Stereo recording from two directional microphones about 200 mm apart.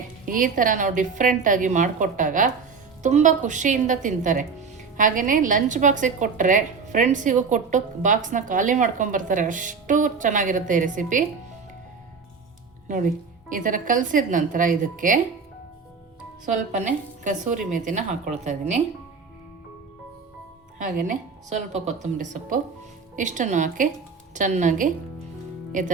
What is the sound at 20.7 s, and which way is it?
A woman's voice, 40° right (ahead or behind).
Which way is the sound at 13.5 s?
40° right (ahead or behind).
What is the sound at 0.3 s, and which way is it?
A woman's voice, 45° right (ahead or behind).